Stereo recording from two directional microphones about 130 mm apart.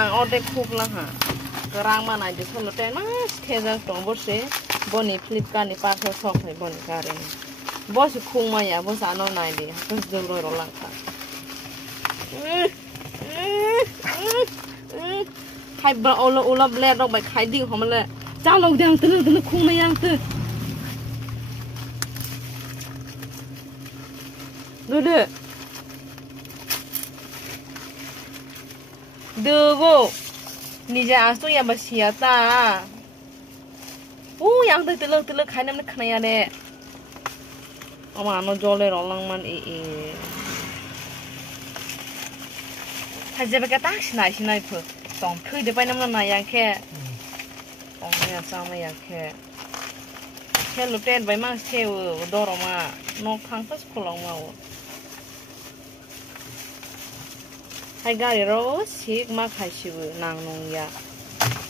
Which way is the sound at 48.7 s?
15° right (ahead or behind).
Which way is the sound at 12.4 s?
20° right (ahead or behind).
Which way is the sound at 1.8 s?
20° right (ahead or behind).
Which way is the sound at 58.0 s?
30° right (ahead or behind).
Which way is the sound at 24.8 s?
25° right (ahead or behind).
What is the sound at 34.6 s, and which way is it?
Speech, 30° right (ahead or behind).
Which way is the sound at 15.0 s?
35° right (ahead or behind).